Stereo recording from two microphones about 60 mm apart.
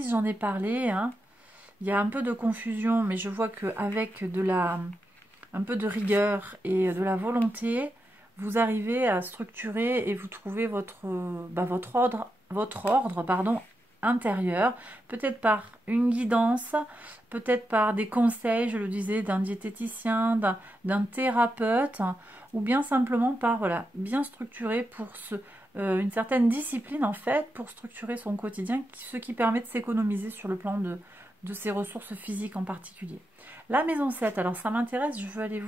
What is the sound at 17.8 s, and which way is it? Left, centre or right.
A woman's voice, right.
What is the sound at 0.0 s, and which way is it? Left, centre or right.
Speech, right.